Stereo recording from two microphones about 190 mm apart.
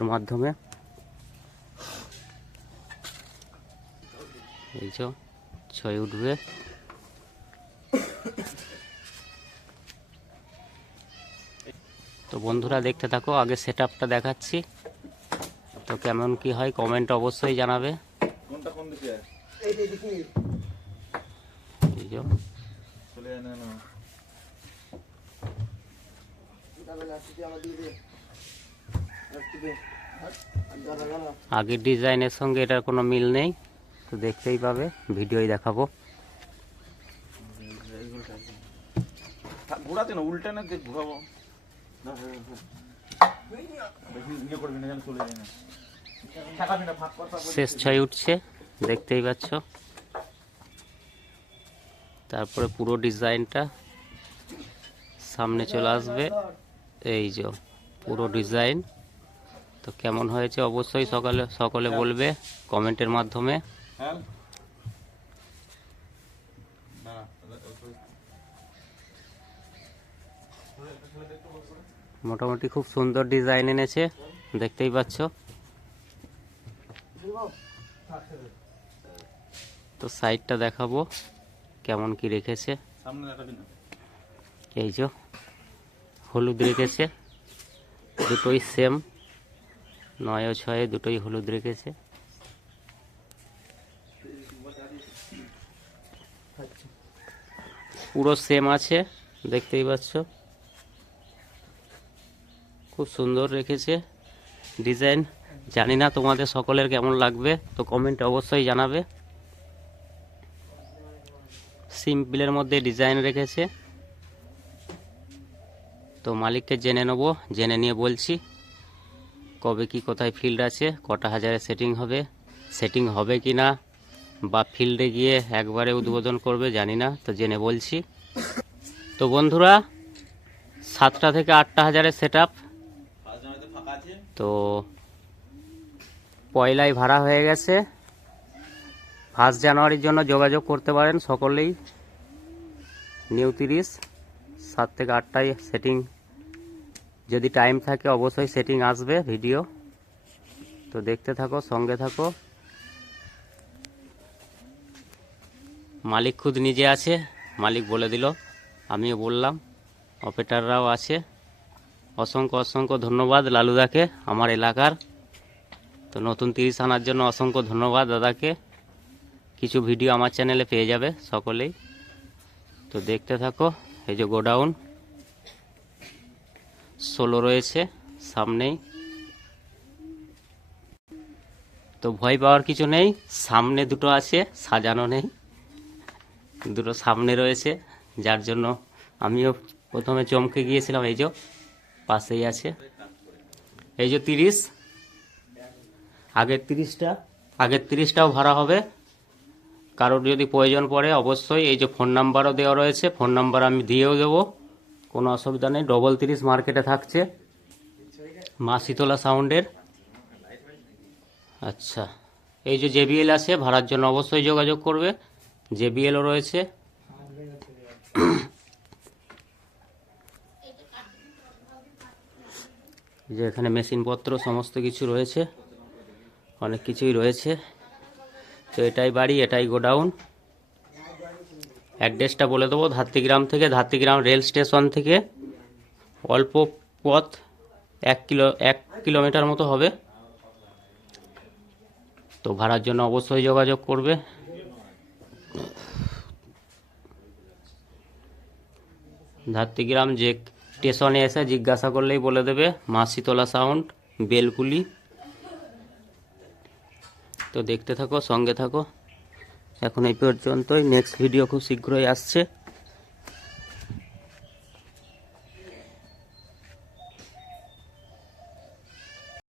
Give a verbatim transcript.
মাধ্যমে এই যে ছয় উঠবে। তো বন্ধুরা দেখতে থাকো, আগে সেটআপটা দেখাচ্ছি। তো কেমন কি হয় কমেন্ট অবশ্যই জানাবে। এই যে আগের ডিজাইনের সঙ্গে এটার কোনো মিল নেই, তো দেখতেই পাবে, ভিডিওই দেখাবো। ঘোরাতে না উল্টে না, দেখ ঘোরাবো না, ইয়ে করবি না যেন চলে যায় না। শেষ ছয় উঠছে দেখতেই পাচ্ছ। তারপরে পুরো ডিজাইনটা সামনে চলে আসবে। এই যে পুরো ডিজাইন। তো কেমন হয়েছে অবশ্যই সকালে সকলে বলবে কমেন্টের মাধ্যমে। মোটামুটি খুব সুন্দর ডিজাইন এনেছে, দেখতেই পাচ্ছ। তো সাইডটা দেখাবো কেমন কি রেখেছে। এই যে হলুদ রেখেছে, দুটোই সেম, নয় ও ছয়ে দুটোই হলুদ রেখেছে। পুরো সেম আছে, দেখতেই পাচ্ছ, খুব সুন্দর রেখেছে ডিজাইন। জানি না তোমাদের সকলের কেমন লাগবে, তো কমেন্টে অবশ্যই জানাবে। সিম্পলের মধ্যে ডিজাইন রেখেছে। তো মালিককে জেনে নেব, জেনে নিয়ে বলছি কবে কি কোথায় ফিল্ড আছে, কটা হাজারে সেটিং হবে, সেটিং হবে কি না, বা ফিল্ডে গিয়ে একবারে উদ্বোধন করবে জানি না, তো জেনে বলছি। তো বন্ধুরা সাতটা থেকে আটটা হাজারের সেট আপ। তো পয়লাই ভাড়া হয়ে গেছে, ফার্স্ট জানুয়ারির জন্য যোগাযোগ করতে পারেন সকলেই। নিউ তিরিশ সাত থেকে আটটায় সেটিং, যদি টাইম থাকে অবশ্যই সেটিং আসবে ভিডিও। তো দেখতে থাকো, সঙ্গে থাকো। মালিক খুদ নিজে আছে, মালিক বলে দিল, আমিও বললাম, অপারেটররাও আছে। অসংখ্য অসংখ্য ধন্যবাদ লালুদাকে, আমার এলাকার। তো নতুন তিরিশ আনার জন্য অসংখ্য ধন্যবাদ দাদাকে। কিছু ভিডিও আমার চ্যানেলে পেয়ে যাবে সকলেই। তো দেখতে থাকো। এই যে গোডাউন ষোলো রয়েছে সামনেই। তো ভয় পাওয়ার কিছু নেই, সামনে দুটো আছে, সাজানো নেই, দুটো সামনে রয়েছে, যার জন্য আমিও প্রথমে চমকে গিয়েছিলাম। এই যে পাশেই আছে, এই যে তিরিশ, আগের তিরিশটা আগের তিরিশটাও ভাড়া হবে। কারোর যদি প্রয়োজন পড়ে অবশ্যই এই যে ফোন নাম্বারও দেওয়া রয়েছে, ফোন নাম্বার আমি দিয়েও দেবো, কোনো অসুবিধা নেই। ডবল তিরিশ মার্কেটে থাকছে, মা শীতলা সাউন্ডের। আচ্ছা, এই যে জেবিএল আছে, ভাড়ার জন্য অবশ্যই যোগাযোগ করবে, জেবিএলও রয়েছে। যে এখানে মেশিনপত্র সমস্ত কিছু রয়েছে, অনেক কিছুই রয়েছে। তো এটাই বাড়ি, এটাই গোডাউন। অ্যাড্রেসটা বলে দেবো, ধাত্রীগ্রাম থেকে, ধাত্রীগ্রাম রেল স্টেশন থেকে অল্প পথ, এক কিলো এক কিলোমিটার মতো হবে। তো ভাড়ার জন্য অবশ্যই যোগাযোগ করবে। ধাত্রীগ্রাম যে স্টেশনে এসে জিজ্ঞাসা করলেই বলে দেবে মা শীতলা সাউন্ড, বেলকুলি। তো দেখতে থাকো, সঙ্গে থাকো। এখন এই পর্যন্তই, নেক্সট ভিডিও খুব শীঘ্রই আসছে।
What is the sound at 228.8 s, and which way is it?
Speech, centre (ahead or behind).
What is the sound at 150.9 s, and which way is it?
Speech, 10° left (ahead or behind).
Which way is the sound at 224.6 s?
Centre (ahead or behind).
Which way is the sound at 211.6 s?
5° left (ahead or behind).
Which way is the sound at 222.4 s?
25° left (ahead or behind).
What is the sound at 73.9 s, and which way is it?
Speech, centre (ahead or behind).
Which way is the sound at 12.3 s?
Centre (ahead or behind).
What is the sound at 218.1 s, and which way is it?
Speech, 5° left (ahead or behind).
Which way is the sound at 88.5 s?
5° left (ahead or behind).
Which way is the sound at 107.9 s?
10° left (ahead or behind).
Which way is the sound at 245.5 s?
5° left (ahead or behind).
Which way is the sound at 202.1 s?
Centre (ahead or behind).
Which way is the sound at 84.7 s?
10° left (ahead or behind).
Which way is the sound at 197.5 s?
Centre (ahead or behind).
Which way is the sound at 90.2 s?
Centre (ahead or behind).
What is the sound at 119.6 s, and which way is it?
Speech, centre (ahead or behind).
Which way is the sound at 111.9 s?
Centre (ahead or behind).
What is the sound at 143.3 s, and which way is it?
Speech, 15° left (ahead or behind).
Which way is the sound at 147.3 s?
15° left (ahead or behind).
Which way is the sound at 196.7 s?
20° right (ahead or behind).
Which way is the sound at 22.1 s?
Centre (ahead or behind).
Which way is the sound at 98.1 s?
Centre (ahead or behind).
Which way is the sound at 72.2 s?
15° left (ahead or behind).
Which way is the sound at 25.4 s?
5° left (ahead or behind).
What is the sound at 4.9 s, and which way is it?
Speech, 5° left (ahead or behind).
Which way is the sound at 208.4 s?
5° left (ahead or behind).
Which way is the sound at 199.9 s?
Centre (ahead or behind).